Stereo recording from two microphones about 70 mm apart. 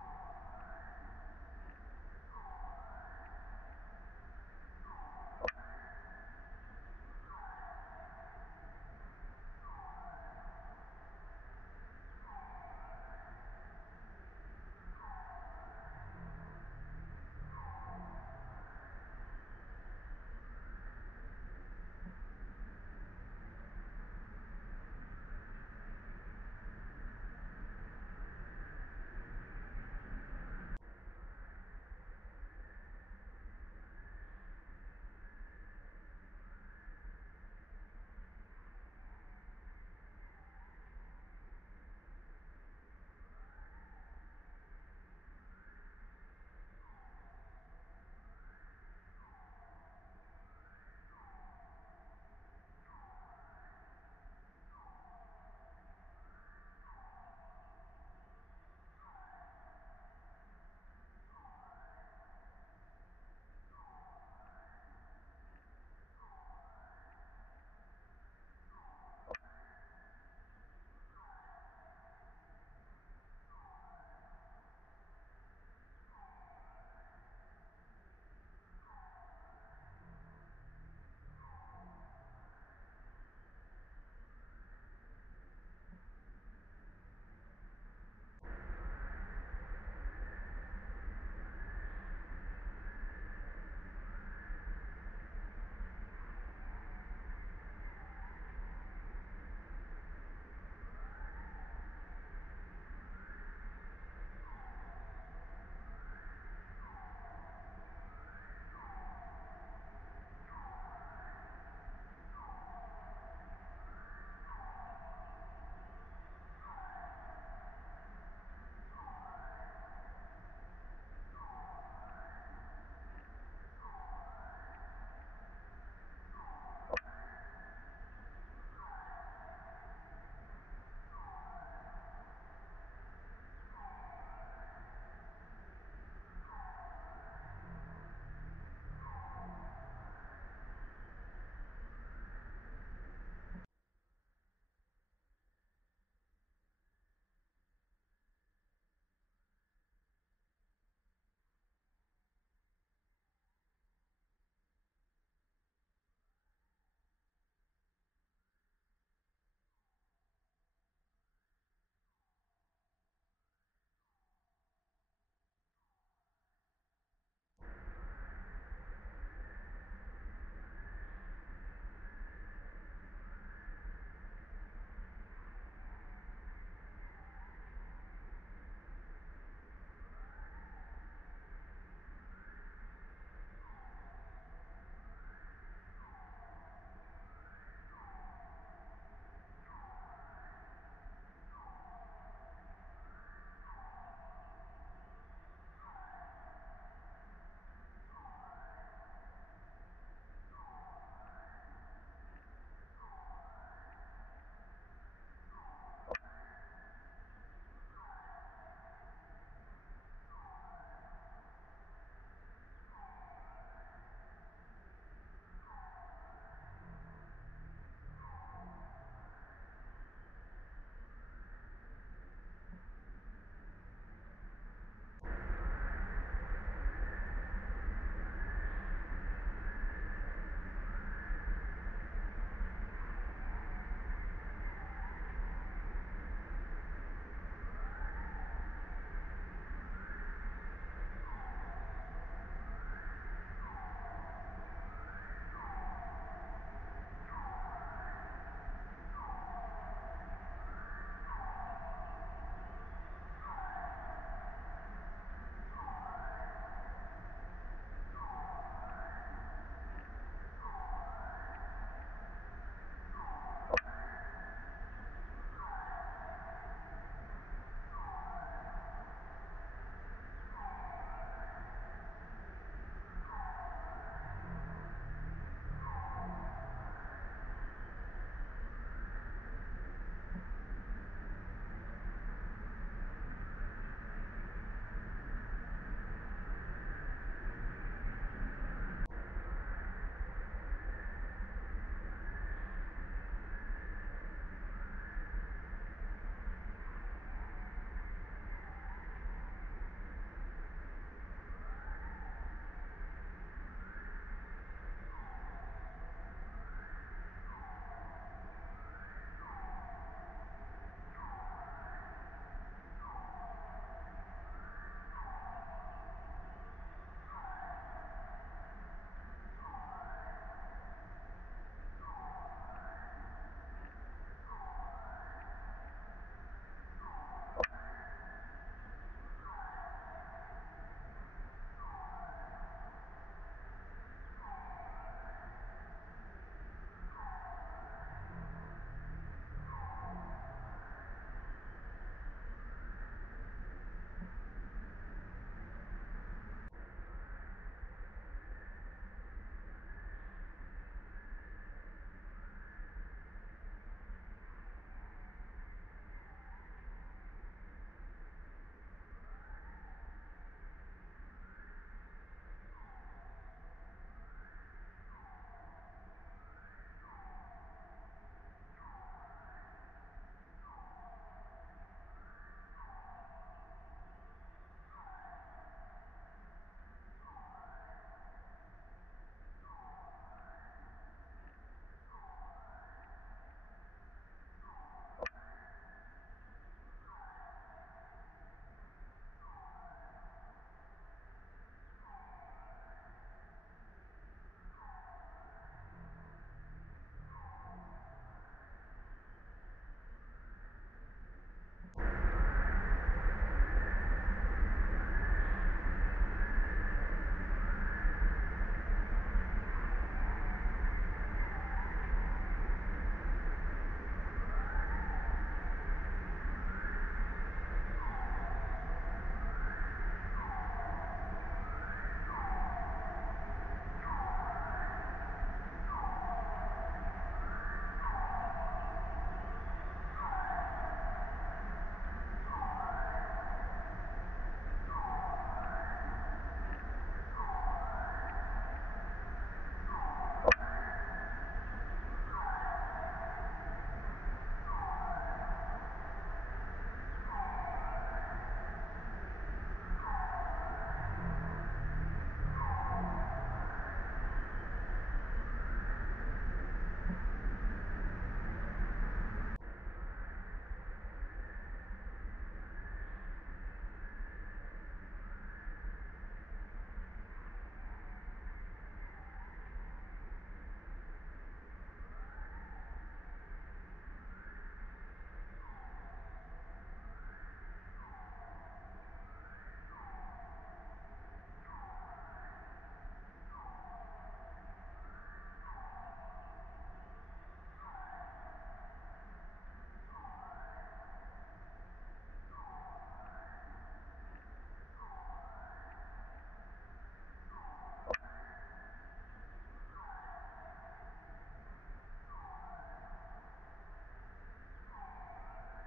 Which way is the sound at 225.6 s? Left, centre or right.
Right.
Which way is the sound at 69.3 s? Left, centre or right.
Left.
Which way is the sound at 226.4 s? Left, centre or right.
Centre.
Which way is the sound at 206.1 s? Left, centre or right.
Left.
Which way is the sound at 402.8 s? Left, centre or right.
Centre.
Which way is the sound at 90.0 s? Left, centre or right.
Centre.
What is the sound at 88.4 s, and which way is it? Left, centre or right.
Vehicle, right.